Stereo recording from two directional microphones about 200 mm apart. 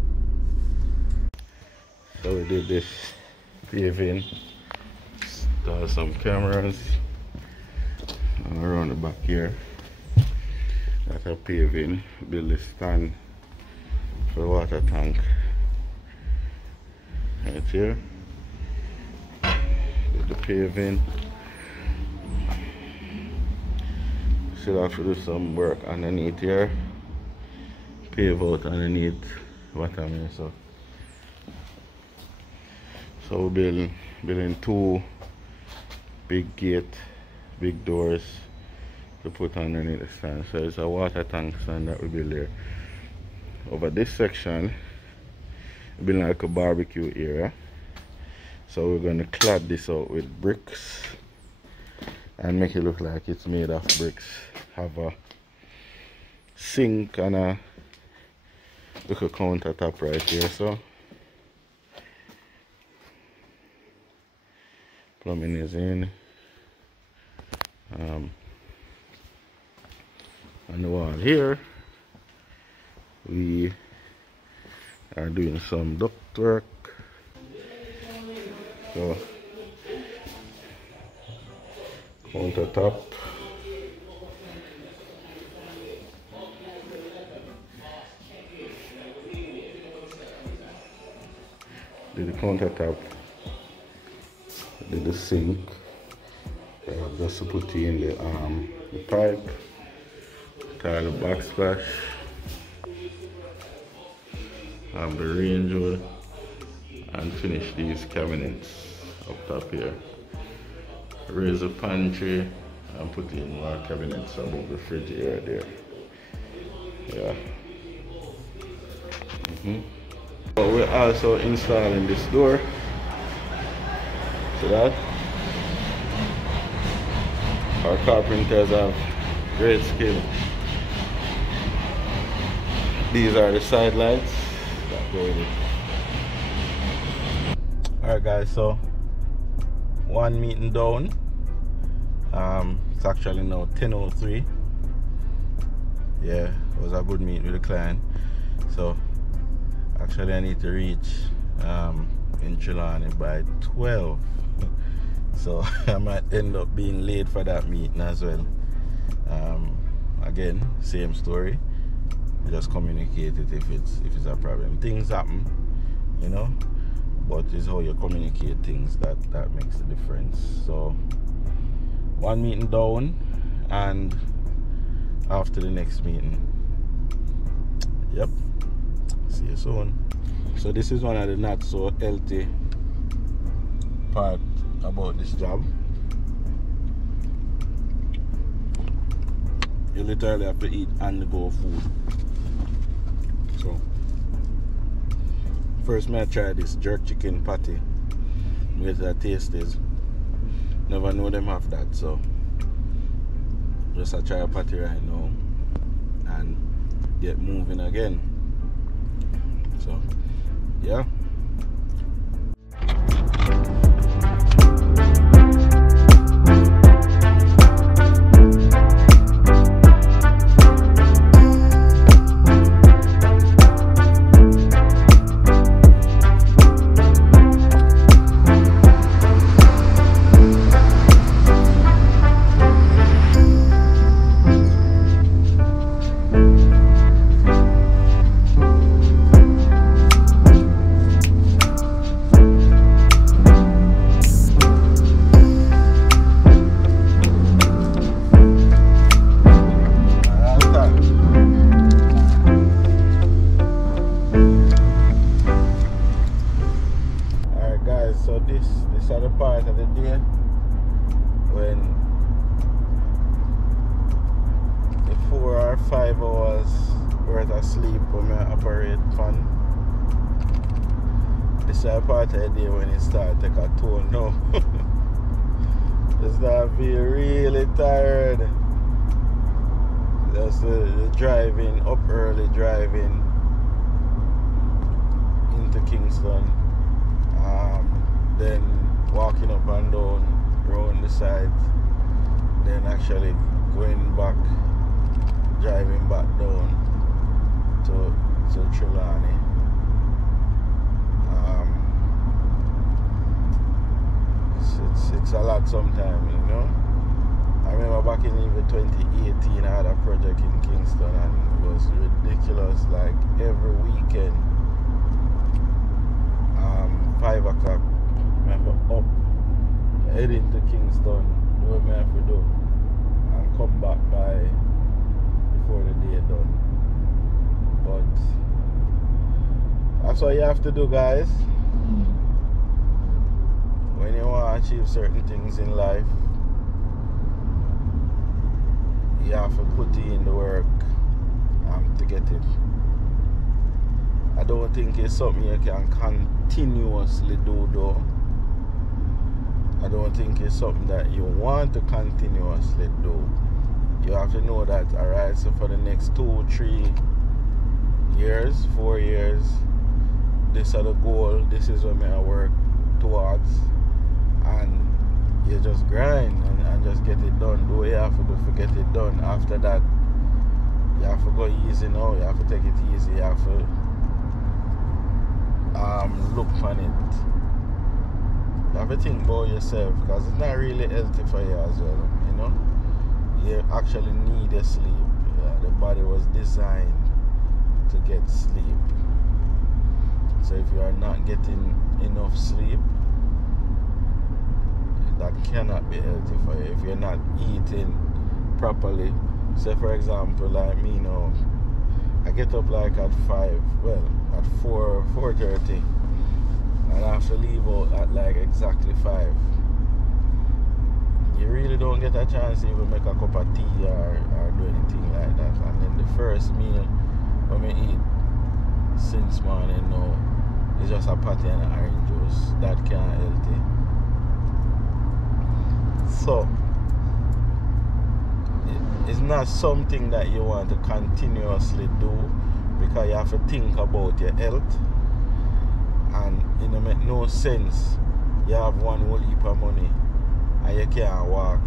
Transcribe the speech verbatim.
So we did this paving, install some cameras and around the back here. That's a paving, build a stand for the water tank right here. Did the paving. Still have to do some work underneath here. Pave out underneath bottom here. So, so we're building, building two big gate, big doors to put underneath the stand. So it's a water tank stand that we build there. Over this section, we build like a barbecue area. So we're going to clad this out with bricks and make it look like it's made of bricks. Have a sink and a little countertop right here. So plumbing is in. Um, on the wall here, we are doing some duct work. So countertop, did the countertop, did the sink, uh, just to put in the um the pipe, tile the backsplash, have the range hood, and finish these cabinets up top here. Raise the pantry and put in more cabinets above the fridge area there. Yeah. Mm-hmm. But we're also installing this door. See that? Our carpenters have great skill. These are the side lights that go with it. Alright guys, so one meeting down. Um, it's actually now ten oh three. Yeah, it was a good meeting with the client. So actually I need to reach um, in Trelawny by twelve. So I might end up being late for that meeting as well. Um, again, same story. Just communicate it if it's if it's a problem. Things happen, you know. But it's how you communicate things that that makes the difference. So one meeting down, and after the next meeting, yep, see you soon. So this is one of the not so healthy part about this job. You literally have to eat on the go food. So first may I try this jerk chicken patty. Where that taste is. Never know them have that, so just I try a patty right now and get moving again. So yeah. Five hours worth of sleep when I operate fan. This is a part of the day when it starts to take a toll now. It start be really tired. That's the, the driving, up early driving into Kingston. Um, then walking up and down around the side. Then actually going back, driving back down to to Trelawney. Um, it's, it's it's a lot sometimes, you know. I remember back in even twenty eighteen, I had a project in Kingston, and it was ridiculous. Like every weekend, um, five o'clock, I have to up, heading to Kingston, do what I have to do, and come back by before the day done. But that's what you have to do, guys, when you want to achieve certain things in life. You have to put in the work um, to get it. I don't think it's something you can continuously do though. I don't think it's something that you want to continuously do. You have to know that, alright, so for the next two, three years, four years, this is the goal, this is what I work towards, and you just grind and, and just get it done. Do what you have to do to get it done. After that, you have to go easy now, you have to take it easy, you have to um, look on it. You have to think about yourself, because it's not really healthy for you as well, you know. You actually need a sleep. Yeah, the body was designed to get sleep. So if you are not getting enough sleep, that cannot be healthy for you. If you're not eating properly, say for example, like me now, I get up like at five, well, at four, four thirty, and I have to leave out at like exactly five. You really don't get a chance to even make a cup of tea or, or do anything like that. And then the first meal when we eat since morning now is just a patty and an orange juice. That can't healthy. So it, it's not something that you want to continuously do, because you have to think about your health, and it don't make no sense. You have one whole heap of money and you can't walk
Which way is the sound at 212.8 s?
Centre (ahead or behind).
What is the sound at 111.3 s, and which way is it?
Speech, centre (ahead or behind).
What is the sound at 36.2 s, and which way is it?
Speech, 10° left (ahead or behind).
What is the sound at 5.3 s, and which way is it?
Speech, centre (ahead or behind).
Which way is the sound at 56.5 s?
Centre (ahead or behind).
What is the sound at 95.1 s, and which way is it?
Speech, 20° left (ahead or behind).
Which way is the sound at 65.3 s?
5° right (ahead or behind).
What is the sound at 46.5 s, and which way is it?
Speech, 5° left (ahead or behind).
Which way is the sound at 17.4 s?
Centre (ahead or behind).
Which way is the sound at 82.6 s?
10° left (ahead or behind).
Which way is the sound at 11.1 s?
5° left (ahead or behind).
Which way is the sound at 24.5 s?
Centre (ahead or behind).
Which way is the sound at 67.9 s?
5° left (ahead or behind).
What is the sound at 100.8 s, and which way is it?
Speech, centre (ahead or behind).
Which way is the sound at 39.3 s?
5° left (ahead or behind).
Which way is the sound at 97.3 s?
15° left (ahead or behind).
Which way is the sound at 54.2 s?
5° left (ahead or behind).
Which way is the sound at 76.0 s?
20° left (ahead or behind).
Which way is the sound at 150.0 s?
Centre (ahead or behind).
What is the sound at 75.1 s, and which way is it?
Speech, 5° left (ahead or behind).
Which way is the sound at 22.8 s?
Centre (ahead or behind).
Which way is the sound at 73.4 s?
15° left (ahead or behind).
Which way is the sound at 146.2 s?
Centre (ahead or behind).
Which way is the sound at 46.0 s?
5° left (ahead or behind).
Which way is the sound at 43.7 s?
10° left (ahead or behind).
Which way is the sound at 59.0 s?
Centre (ahead or behind).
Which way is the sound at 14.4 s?
Centre (ahead or behind).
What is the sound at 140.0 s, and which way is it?
Speech, centre (ahead or behind).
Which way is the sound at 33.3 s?
Centre (ahead or behind).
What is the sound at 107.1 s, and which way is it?
Speech, centre (ahead or behind).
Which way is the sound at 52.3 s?
10° left (ahead or behind).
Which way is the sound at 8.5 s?
Centre (ahead or behind).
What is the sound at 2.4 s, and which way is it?
Speech, 5° left (ahead or behind).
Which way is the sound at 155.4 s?
Centre (ahead or behind).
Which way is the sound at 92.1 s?
5° left (ahead or behind).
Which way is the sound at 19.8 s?
Centre (ahead or behind).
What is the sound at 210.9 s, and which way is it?
Speech, centre (ahead or behind).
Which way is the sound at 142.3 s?
Centre (ahead or behind).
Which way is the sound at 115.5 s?
5° left (ahead or behind).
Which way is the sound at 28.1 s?
15° left (ahead or behind).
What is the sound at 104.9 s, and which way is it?
Speech, 5° left (ahead or behind).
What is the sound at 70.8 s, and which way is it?
Speech, 15° left (ahead or behind).